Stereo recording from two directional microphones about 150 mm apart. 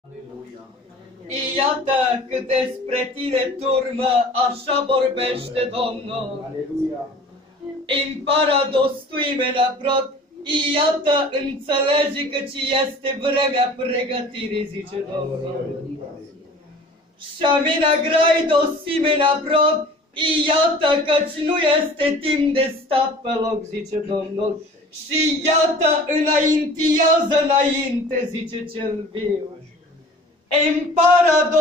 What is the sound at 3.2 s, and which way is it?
Speech, 40° right (ahead or behind).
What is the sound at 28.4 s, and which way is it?
Speech, 35° right (ahead or behind).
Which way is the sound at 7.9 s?
40° right (ahead or behind).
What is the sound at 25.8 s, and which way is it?
Speech, 60° right (ahead or behind).